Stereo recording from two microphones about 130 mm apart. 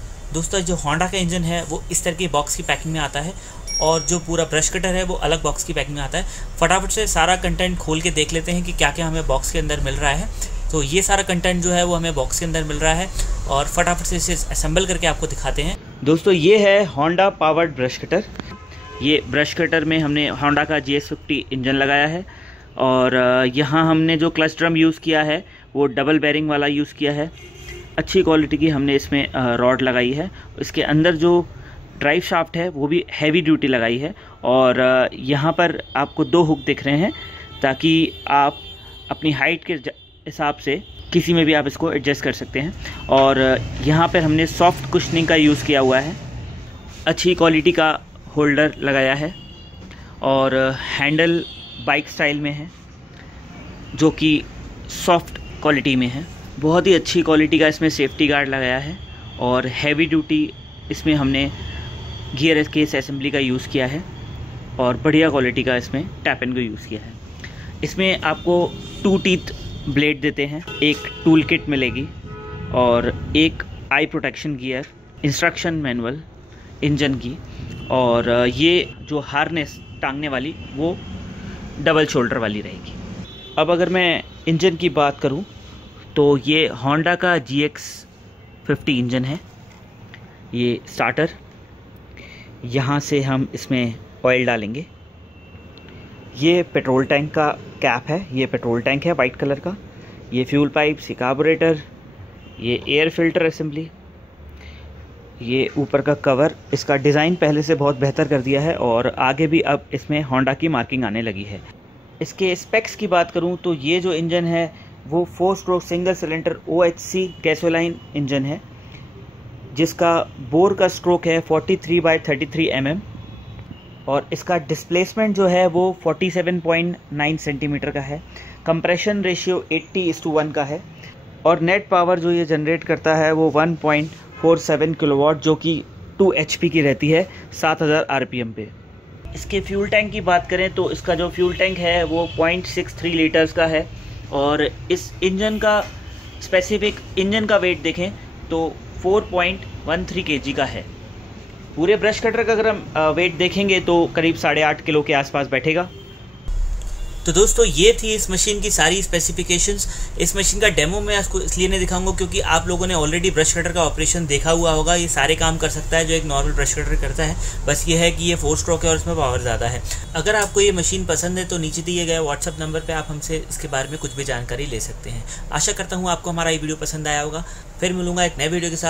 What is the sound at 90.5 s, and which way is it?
Speech, 10° right (ahead or behind).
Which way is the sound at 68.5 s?
10° right (ahead or behind).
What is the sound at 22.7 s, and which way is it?
Speech, 10° right (ahead or behind).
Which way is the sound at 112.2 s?
10° right (ahead or behind).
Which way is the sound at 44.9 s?
10° right (ahead or behind).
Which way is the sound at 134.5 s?
25° right (ahead or behind).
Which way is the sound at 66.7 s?
20° left (ahead or behind).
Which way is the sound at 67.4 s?
Centre (ahead or behind).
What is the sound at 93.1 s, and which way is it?
Speech, 5° right (ahead or behind).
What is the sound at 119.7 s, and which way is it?
Speech, 15° right (ahead or behind).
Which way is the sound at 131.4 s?
5° right (ahead or behind).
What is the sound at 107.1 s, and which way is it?
Speech, 10° right (ahead or behind).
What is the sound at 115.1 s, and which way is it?
Speech, 20° right (ahead or behind).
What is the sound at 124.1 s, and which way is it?
Speech, 15° right (ahead or behind).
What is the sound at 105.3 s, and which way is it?
Speech, 10° right (ahead or behind).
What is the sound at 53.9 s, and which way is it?
Speech, centre (ahead or behind).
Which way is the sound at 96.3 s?
15° right (ahead or behind).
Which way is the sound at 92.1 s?
10° right (ahead or behind).